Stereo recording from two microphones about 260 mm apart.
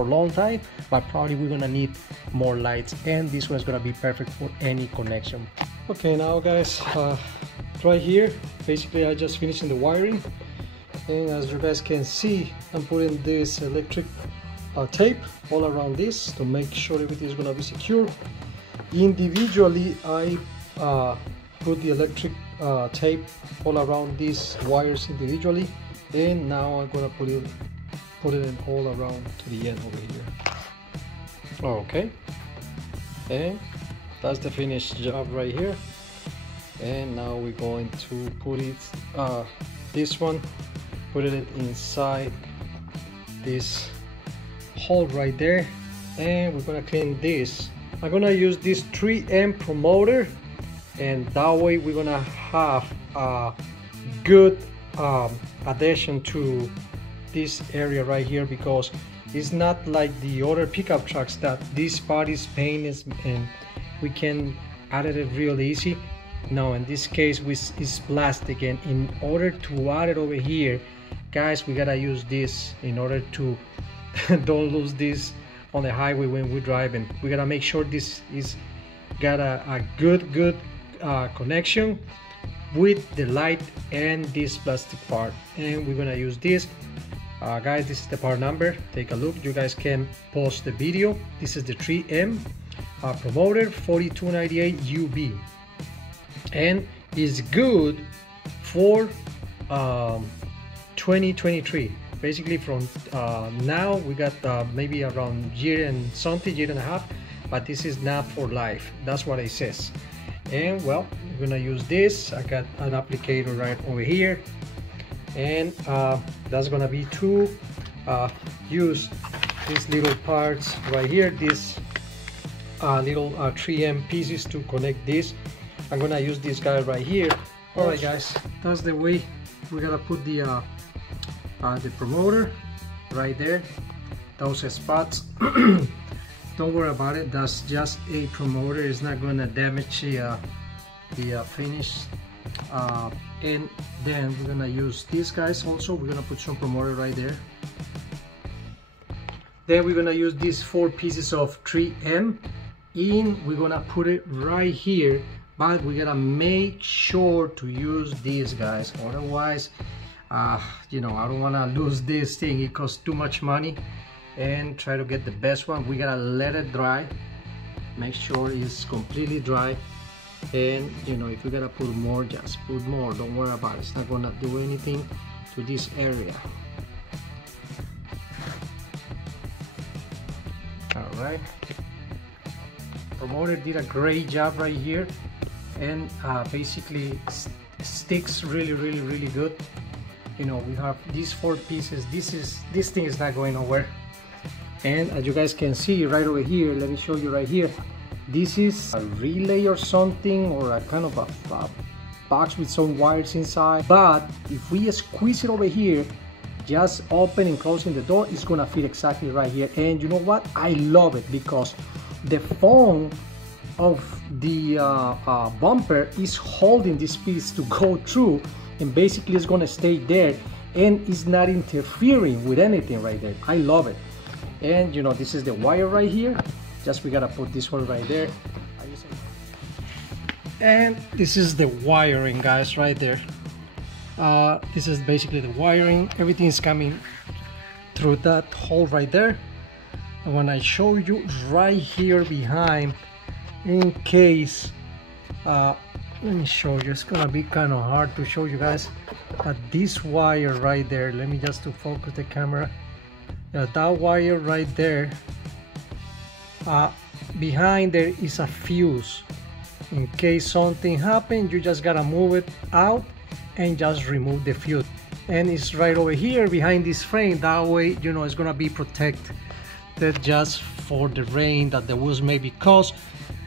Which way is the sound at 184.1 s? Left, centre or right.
Centre.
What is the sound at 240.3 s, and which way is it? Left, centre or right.
Speech, right.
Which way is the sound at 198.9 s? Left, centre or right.
Centre.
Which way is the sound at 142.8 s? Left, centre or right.
Centre.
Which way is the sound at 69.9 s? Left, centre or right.
Centre.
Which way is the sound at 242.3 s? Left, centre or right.
Centre.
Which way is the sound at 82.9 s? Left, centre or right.
Centre.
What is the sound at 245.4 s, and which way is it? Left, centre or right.
Speech, right.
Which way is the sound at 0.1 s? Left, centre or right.
Centre.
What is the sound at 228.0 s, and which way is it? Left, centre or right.
Speech, right.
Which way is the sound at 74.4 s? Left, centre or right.
Centre.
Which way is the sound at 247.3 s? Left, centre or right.
Centre.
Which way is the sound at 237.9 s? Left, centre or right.
Right.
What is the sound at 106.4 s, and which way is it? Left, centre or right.
Speech, centre.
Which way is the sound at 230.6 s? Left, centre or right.
Right.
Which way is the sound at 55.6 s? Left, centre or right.
Centre.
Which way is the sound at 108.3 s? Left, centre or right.
Centre.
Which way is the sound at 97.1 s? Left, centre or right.
Centre.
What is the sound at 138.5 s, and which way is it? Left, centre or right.
A man's voice, centre.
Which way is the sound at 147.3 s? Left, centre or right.
Centre.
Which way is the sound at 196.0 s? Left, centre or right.
Centre.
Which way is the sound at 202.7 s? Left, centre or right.
Centre.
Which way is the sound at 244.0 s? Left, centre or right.
Centre.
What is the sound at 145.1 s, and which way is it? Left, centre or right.
A man's voice, centre.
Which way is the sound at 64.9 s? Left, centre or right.
Centre.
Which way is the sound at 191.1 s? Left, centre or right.
Centre.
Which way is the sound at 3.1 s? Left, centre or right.
Centre.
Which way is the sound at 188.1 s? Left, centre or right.
Centre.